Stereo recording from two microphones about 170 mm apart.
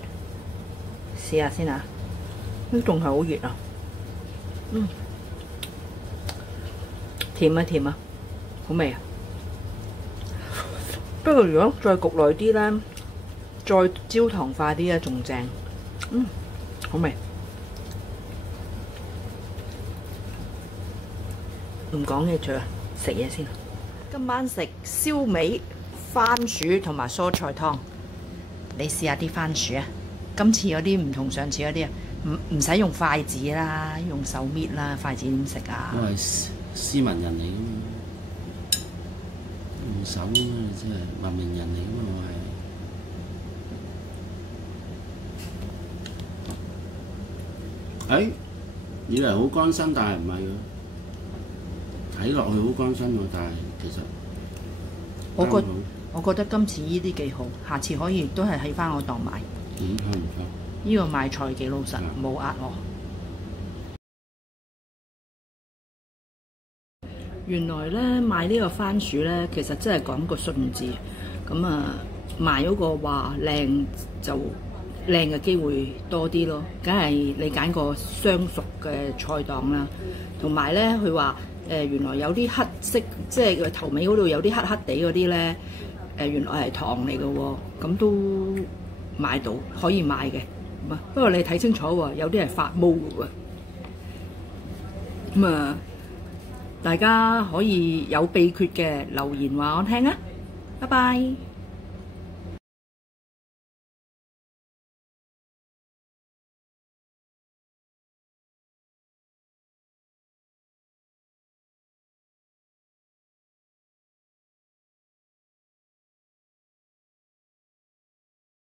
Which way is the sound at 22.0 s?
Centre (ahead or behind).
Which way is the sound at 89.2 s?
15° left (ahead or behind).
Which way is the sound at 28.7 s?
Centre (ahead or behind).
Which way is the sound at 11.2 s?
Centre (ahead or behind).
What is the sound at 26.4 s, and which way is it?
Speech, 5° right (ahead or behind).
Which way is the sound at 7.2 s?
5° right (ahead or behind).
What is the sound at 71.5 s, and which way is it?
Speech, 15° left (ahead or behind).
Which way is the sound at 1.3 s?
5° right (ahead or behind).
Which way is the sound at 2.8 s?
5° right (ahead or behind).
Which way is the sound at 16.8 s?
Centre (ahead or behind).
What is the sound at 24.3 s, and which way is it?
A woman's voice, 10° left (ahead or behind).